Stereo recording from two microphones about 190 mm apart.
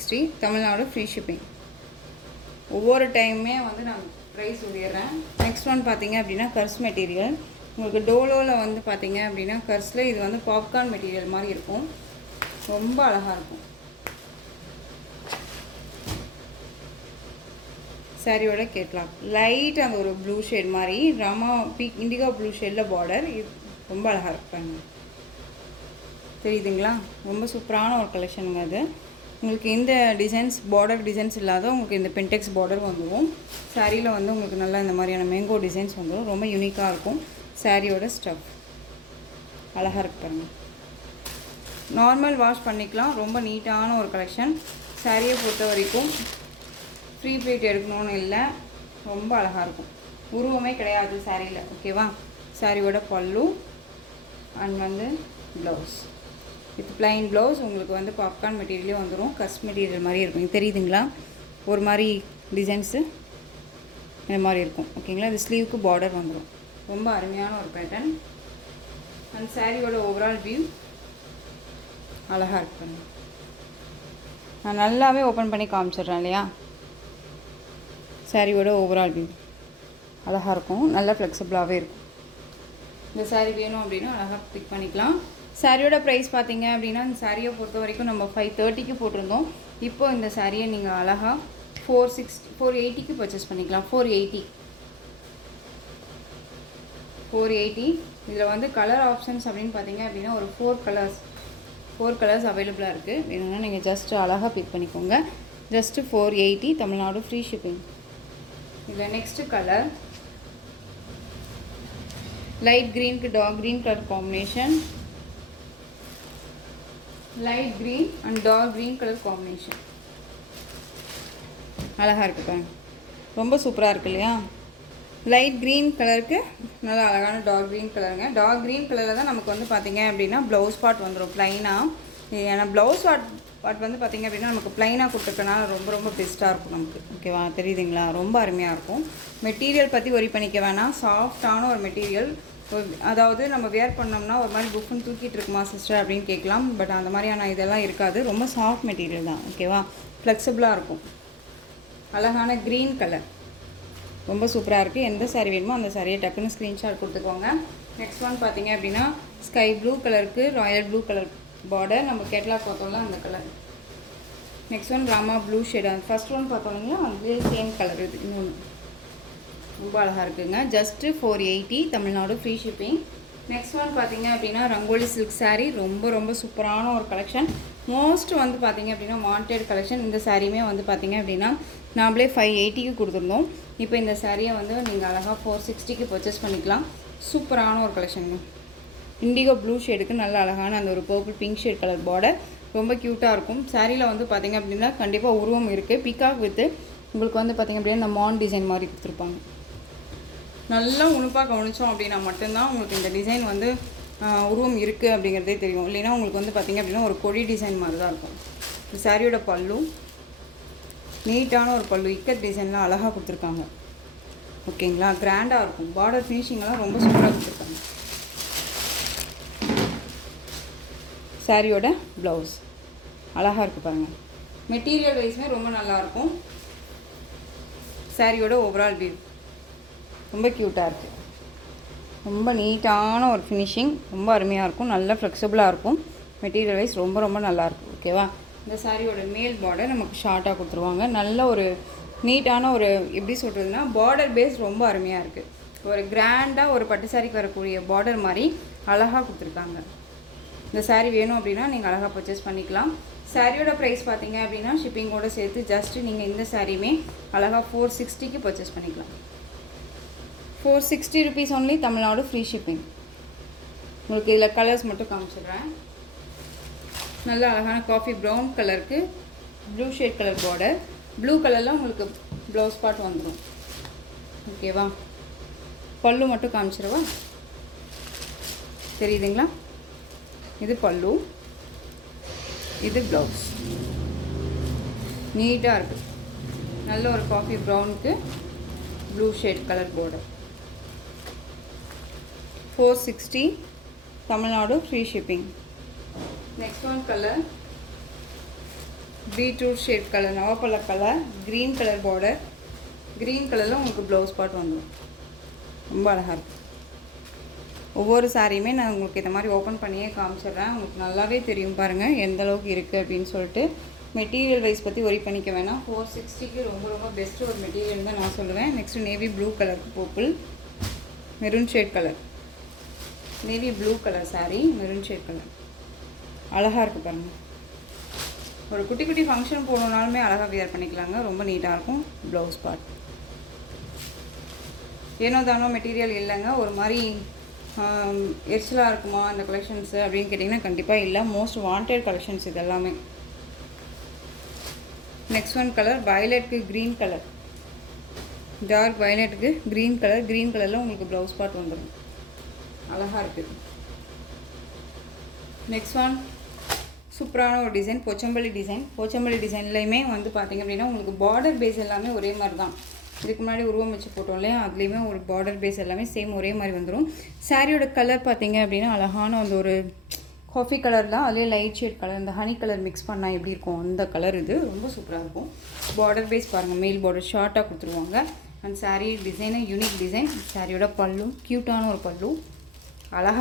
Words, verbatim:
Sri Tamil Nadu free shipping. ஒவ்வொரு டைமுமே வந்து நான் ப்ரைஸ் சொல்லிடுறேன். நெக்ஸ்ட் ஒன் பார்த்தீங்க அப்படின்னா கர்ஸ் மெட்டீரியல். உங்களுக்கு டோலோவில் வந்து பார்த்தீங்க அப்படின்னா கர்ஸில் இது வந்து பாப்கார்ன் மெட்டீரியல் மாதிரி இருக்கும், ரொம்ப அழகாக இருக்கும். சாரியோட கேட்கலாம் லைட் அந்த ஒரு ப்ளூ ஷேட் மாதிரி ராமா பீக் இண்டிகோ ப்ளூ ஷேடில் பார்டர், இது ரொம்ப அழகாக இருப்பாங்க. தெரியுதுங்களா? ரொம்ப சூப்பரான ஒரு கலெக்ஷனுங்க அது. உங்களுக்கு இந்த டிசைன்ஸ் பார்டர் டிசைன்ஸ் இல்லாத உங்களுக்கு இந்த பென்டெக்ஸ் பார்டர் வந்துடும். சாரியில் வந்து உங்களுக்கு நல்லா இந்த மாதிரியான மேங்கோ டிசைன்ஸ் வந்துடும், ரொம்ப யூனிக்காக இருக்கும். சாரியோட ஸ்டஃப் அழகாக இருக்கு பாருங்கள். நார்மல் வாஷ் பண்ணிக்கலாம், ரொம்ப நீட்டான ஒரு கலெக்ஷன். சாரியை பொறுத்த வரைக்கும் ஃப்ரீ பிளேட் எடுக்கணும்னு இல்லை, ரொம்ப அழகாக இருக்கும். உருவமே கிடையாது சாரியில், ஓகேவா? சாரியோட பல்லு அண்ட் வந்து ப்ளவுஸ் வித் பிளைன் ப்ளவுஸ். உங்களுக்கு வந்து பாப்கார்ன் மெட்டீரியலே வந்துடும், கஸ் மெட்டீரியல் மாதிரி இருக்கும். தெரியுதுங்களா? ஒரு மாதிரி டிசைன்ஸு இந்த மாதிரி இருக்கும், ஓகேங்களா? இது ஸ்லீவுக்கு பார்டர் வந்துடும், ரொம்ப அருமையான ஒரு பேட்டர்ன். அண்ட் சாரியோட ஓவரால் வியூ அழகாக இருக்குங்க. நான் நல்லாவே ஓப்பன் பண்ணி காமிச்சிட்றேன் இல்லையா? சாரியோட ஓவரால் வியூ அழகாக இருக்கும், நல்லா ஃப்ளெக்சிபிளாகவே இருக்கும். இந்த சாரீ வேணும் அப்படின்னா அழகாக பிக் பண்ணிக்கலாம். சாரியோட ப்ரைஸ் பார்த்தீங்க அப்படின்னா இந்த சாரியை பொறுத்த வரைக்கும் நம்ம ஃபைவ் தேர்ட்டிக்கு போட்டிருந்தோம். இப்போ இந்த சாரியை நீங்கள் அழகாக ஃபோர் சிக்ஸ்டி ஃபோர் எயிட்டிக்கு பர்ச்சேஸ் பண்ணிக்கலாம். ஃபோர் எயிட்டி ஃபோர் எயிட்டி இதில் வந்து கலர் ஆப்ஷன்ஸ் அப்படின்னு பார்த்தீங்க அப்படின்னா ஒரு ஃபோர் கலர்ஸ் ஃபோர் கலர்ஸ் அவைலபிளாக இருக்குது. வேணும்னா நீங்கள் ஜஸ்ட்டு அழகாக பிக் பண்ணிக்கோங்க. Just four eighty Tamil Nadu free shipping. இதில் next colour light க்ரீனுக்கு dark green colour combination, light green and dark green colour combination அழகாக இருக்குது பாருங்க, ரொம்ப சூப்பராக இருக்குது இல்லையா? லைட் க்ரீன் கலருக்கு நல்லா அழகான டார்க் க்ரீன் கலருங்க. டார்க் க்ரீன் கலரில் தான் நமக்கு வந்து பார்த்திங்க அப்படின்னா ப்ளவுஸ் பார்ட் வந்துடும் ப்ளைனாக. ஏன்னா ப்ளவுஸ் பார்ட் பார்ட் வந்து பார்த்திங்க அப்படின்னா நமக்கு ப்ளைனாக கொடுத்துருக்கனால ரொம்ப ரொம்ப பெஸ்ட்டாக இருக்கும் நமக்கு, ஓகேவா? தெரியுதுங்களா? ரொம்ப அருமையாக இருக்கும். மெட்டீரியல் பற்றி ஒரி பண்ணிக்க வேணாம், சாஃப்டான ஒரு மெட்டீரியல். அதாவது நம்ம வேர் பண்ணோம்னா ஒரு மாதிரி புஃப்னு தூக்கிட்டு இருக்குமா சிஸ்டர் அப்படின்னு கேட்கலாம். பட் அந்த மாதிரியான இதெல்லாம் இருக்காது, ரொம்ப சாஃப்ட் மெட்டீரியல் தான், ஓகேவா? ஃப்ளெக்சிபிளாக இருக்கும். அழகான க்ரீன் கலர் ரொம்ப சூப்பராக இருக்குது. எந்த சாரீ வேணுமோ அந்த சாரியை டக்குன்னு ஸ்க்ரீன்ஷாட் கொடுத்துக்கோங்க. நெக்ஸ்ட் ஒன் பார்த்தீங்க அப்படின்னா ஸ்கை ப்ளூ கலருக்கு ராயல் ப்ளூ கலர் பார்டர், நம்ம கேட்லாக் பார்த்தோம்ல அந்த colour. Next one Rama blue shade, அந்த ஃபஸ்ட் ஒன் பார்த்தோம்னா அதுலேயே சேம் கலர். இது இன்னொன்று ரொம்ப அழகாக இருக்குங்க. Just four eighty Tamil Nadu free shipping. Next one பார்த்தீங்க அப்படின்னா ரங்கோலி சில்க் சாரீ, ரொம்ப ரொம்ப சூப்பரான ஒரு கலெக்ஷன். மோஸ்ட் வந்து பார்த்திங்க அப்படின்னா வாண்டட் கலெக்ஷன். இந்த சாரியுமே வந்து பார்த்திங்க அப்படின்னா நாம்ளே ஃபைவ் எயிட்டிக்கு கொடுத்துருந்தோம். இப்போ இந்த சாரியை வந்து நீங்கள் அழகாக ஃபோர் சிக்ஸ்டிக்கு பர்ச்சேஸ் பண்ணிக்கலாம். சூப்பரான ஒரு கலெக்ஷனுங்க. இண்டிகோ ப்ளூ ஷேடுக்கு நல்ல அழகான அந்த ஒரு purple pink shade colour border, ரொம்ப க்யூட்டாக இருக்கும். சாரியில் வந்து பார்த்திங்க அப்படின்னா கண்டிப்பாக உருவம் இருக்குது. பிகாக் வித்து உங்களுக்கு வந்து பார்த்திங்க அப்படின்னா இந்த மான் டிசைன் மாதிரி கொடுத்துருப்பாங்க. நல்லா உணுப்பாக கவனித்தோம் அப்படின்னா மட்டும்தான் உங்களுக்கு இந்த டிசைன் வந்து உருவம் இருக்குது அப்படிங்கிறதே தெரியும். இல்லைன்னா உங்களுக்கு வந்து பார்த்திங்க அப்படின்னா ஒரு கொடி டிசைன் மாதிரி தான் இருக்கும். இந்த சாரியோட பல்லு நீட்டான ஒரு பல்லு, இக்கட் டிசைன்லாம் அழகாக கொடுத்துருக்காங்க. ஓகேங்களா, கிராண்டாக இருக்கும். பார்டர் ஃபினிஷிங்கெல்லாம் ரொம்ப சூப்பராக கொடுத்துருக்காங்க. சாரியோட ப்ளவுஸ் அழகாக இருக்குது பாருங்கள். மெட்டீரியல் வைஸுமே ரொம்ப நல்லாயிருக்கும். சாரியோட ஓவரால் வியூ ரொம்ப க்யூட்டாக இருக்குது. ரொம்ப நீட்டான ஒரு ஃபினிஷிங், ரொம்ப அருமையாக இருக்கும். நல்லா ஃப்ளெக்சிபிளாக இருக்கும். மெட்டீரியல் வைஸ் ரொம்ப ரொம்ப நல்லாயிருக்கும். ஓகேவா, இந்த சாரியோட மேல் பார்டர் நமக்கு ஷார்ட்டாக கொடுத்துருவாங்க. நல்ல ஒரு நீட்டான ஒரு எப்படி சொல்கிறதுனா பார்டர் பேஸ் ரொம்ப அருமையாக இருக்குது. ஒரு கிராண்டாக ஒரு பட்டு சாரிக்கு வரக்கூடிய பார்டர் மாதிரி அழகாக கொடுத்துருக்காங்க. இந்த சாரீ வேணும் அப்படின்னா நீங்கள் அழகாக பர்ச்சேஸ் பண்ணிக்கலாம். சாரியோட ப்ரைஸ் பார்த்தீங்க அப்படின்னா ஷிப்பிங்கோடு சேர்த்து ஜஸ்ட்டு நீங்கள் இந்த சாரியுமே அழகாக ஃபோர் சிக்ஸ்டிக்கு பர்ச்சேஸ் பண்ணிக்கலாம். Four sixty rupees only, Tamil Nadu free shipping. உங்களுக்கு இதில் கலர்ஸ் மட்டும் காமிச்சிடுறேன். நல்ல அழகான காஃபி ப்ரௌன் கலருக்கு blue shade colour border, blue கலரில் உங்களுக்கு ப்ளவுஸ் பார்ட் வந்துடும். ஓகேவா, பல்லு மட்டும் காமிச்சிடவா, தெரியுதுங்களா? இது பல்லு, இது ப்ளவுஸ். நீட்டாக இருக்குது. நல்ல ஒரு coffee ப்ரௌனுக்கு blue shade colour border. Four sixty, Tamil Nadu free shipping. Next one colour beetroot shade colour, நவப்பழ colour, green colour border. Green கலரில் உங்களுக்கு ப்ளவுஸ் பார்ட் வந்துடும். ரொம்ப அழகாக இருக்குது. ஒவ்வொரு சாரியுமே நான் உங்களுக்கு இந்த மாதிரி ஓப்பன் பண்ணியே காமிச்சிடுறேன். உங்களுக்கு நல்லாவே தெரியும் பாருங்கள் எந்த அளவுக்கு இருக்குது அப்படின்னு சொல்லிட்டு. மெட்டீரியல் வைஸ் பற்றி ஒரி பண்ணிக்க வேணாம். ஃபோர் சிக்ஸ்டிக்கு ரொம்ப ரொம்ப பெஸ்ட்டு ஒரு மெட்டீரியல் தான் நான் சொல்லுவேன். நெக்ஸ்ட்டு நேவி ப்ளூ கலருக்கு purple, maroon shade colour, navy blue colour sari, maroon shade colour அழகாக இருக்குது பாருங்கள். ஒரு குட்டி குட்டி ஃபங்க்ஷன் போகணுன்னாலுமே அழகாக வியர் பண்ணிக்கலாங்க. ரொம்ப நீட்டாக இருக்கும். ப்ளவுஸ் பார்ட் ஏனோ தானோ மெட்டீரியல் இல்லைங்க. ஒரு மாதிரி எரிச்சலாக இருக்குமா இந்த கலெக்ஷன்ஸு அப்படின்னு கேட்டிங்கன்னா கண்டிப்பாக இல்லை. மோஸ்ட் வாண்டட் கலெக்ஷன்ஸ் இது எல்லாமே. Next one colour வயலட்டுக்கு green colour, dark வயலட்டுக்கு green colour. Green கலரில் உங்களுக்கு ப்ளவுஸ் பார்ட் வந்துடும். அழகாக இருக்குது. நெக்ஸ்ட் ஒன் சூப்பரான ஒரு டிசைன், போச்சம்பள்ளி டிசைன். போச்சம்பள்ளி டிசைன்லேயுமே வந்து பார்த்திங்க அப்படின்னா உங்களுக்கு பார்டர் பேஸ் எல்லாமே ஒரே மாதிரி தான். இதுக்கு முன்னாடி உருவம் வச்சு போட்டோம் இல்லையா, அதுலேயுமே ஒரு பார்டர் பேஸ் எல்லாமே சேம் ஒரே மாதிரி வந்துடும். சாரியோட கலர் பார்த்திங்க அப்படின்னா அழகான அந்த ஒரு காஃபி கலர் தான், அதுலேயே லைட் ஷேட் கலர், இந்த ஹனி கலர் மிக்ஸ் பண்ணால் எப்படி இருக்கும் அந்த கலர். இது ரொம்ப சூப்பராக இருக்கும். பார்டர் பேஸ் பாருங்கள், மெயில் பார்டர் ஷார்ட்டாக கொடுத்துருவாங்க. And sari design unique design. சாரியோட பல்லு க்யூட்டான ஒரு பல்லு, அழகாக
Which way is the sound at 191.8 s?
35° left (ahead or behind).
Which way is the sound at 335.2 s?
60° left (ahead or behind).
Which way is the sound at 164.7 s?
60° left (ahead or behind).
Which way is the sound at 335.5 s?
60° left (ahead or behind).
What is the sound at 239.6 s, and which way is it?
A woman's voice, 55° left (ahead or behind).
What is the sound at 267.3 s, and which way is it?
A woman's voice, 65° left (ahead or behind).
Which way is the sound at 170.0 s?
60° left (ahead or behind).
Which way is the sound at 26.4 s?
65° left (ahead or behind).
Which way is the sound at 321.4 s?
55° left (ahead or behind).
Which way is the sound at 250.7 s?
60° left (ahead or behind).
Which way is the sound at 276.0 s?
35° left (ahead or behind).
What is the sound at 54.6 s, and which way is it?
Speech, 45° left (ahead or behind).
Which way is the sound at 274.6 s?
60° left (ahead or behind).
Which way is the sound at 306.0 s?
60° left (ahead or behind).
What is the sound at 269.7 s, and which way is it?
Speech, 35° left (ahead or behind).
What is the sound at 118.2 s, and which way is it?
A woman's voice, 60° left (ahead or behind).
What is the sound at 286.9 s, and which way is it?
A woman's voice, 60° left (ahead or behind).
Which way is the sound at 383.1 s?
65° left (ahead or behind).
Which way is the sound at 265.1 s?
60° left (ahead or behind).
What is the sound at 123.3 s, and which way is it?
A woman's voice, 35° left (ahead or behind).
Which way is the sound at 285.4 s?
60° left (ahead or behind).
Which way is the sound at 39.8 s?
40° left (ahead or behind).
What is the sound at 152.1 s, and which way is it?
A woman's voice, 65° left (ahead or behind).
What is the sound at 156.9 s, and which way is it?
A woman's voice, 60° left (ahead or behind).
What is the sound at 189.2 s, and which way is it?
A woman's voice, 30° left (ahead or behind).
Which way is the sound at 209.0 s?
65° left (ahead or behind).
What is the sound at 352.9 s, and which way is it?
Speech, 65° left (ahead or behind).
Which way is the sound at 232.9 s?
Centre (ahead or behind).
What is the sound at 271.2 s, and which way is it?
A woman's voice, 60° left (ahead or behind).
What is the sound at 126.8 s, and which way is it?
A woman's voice, 55° left (ahead or behind).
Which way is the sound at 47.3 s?
60° left (ahead or behind).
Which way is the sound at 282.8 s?
65° left (ahead or behind).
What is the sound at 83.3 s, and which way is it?
A woman's voice, 60° left (ahead or behind).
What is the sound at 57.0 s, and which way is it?
A woman's voice, 60° left (ahead or behind).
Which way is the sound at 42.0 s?
60° left (ahead or behind).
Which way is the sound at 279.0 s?
65° left (ahead or behind).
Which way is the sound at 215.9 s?
60° left (ahead or behind).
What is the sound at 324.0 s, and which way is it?
Speech, 65° left (ahead or behind).